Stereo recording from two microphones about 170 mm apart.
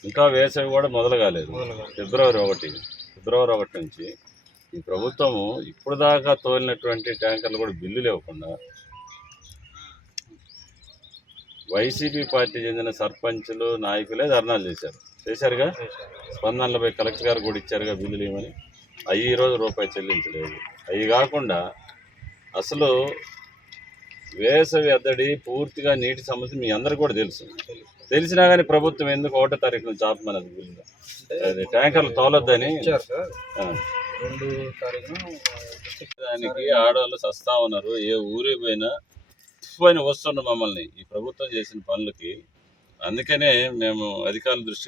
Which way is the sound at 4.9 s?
15° left (ahead or behind).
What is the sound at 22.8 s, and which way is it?
Speech, 15° left (ahead or behind).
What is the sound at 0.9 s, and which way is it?
Speech, 15° left (ahead or behind).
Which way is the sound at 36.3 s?
5° left (ahead or behind).